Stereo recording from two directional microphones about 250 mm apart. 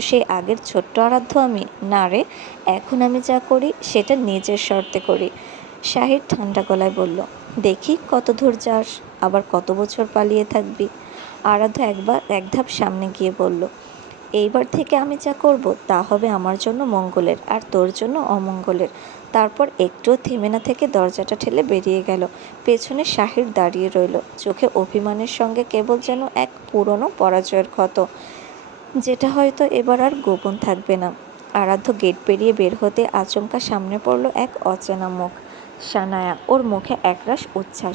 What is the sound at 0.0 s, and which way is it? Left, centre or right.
Speech, right.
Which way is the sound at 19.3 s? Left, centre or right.
Right.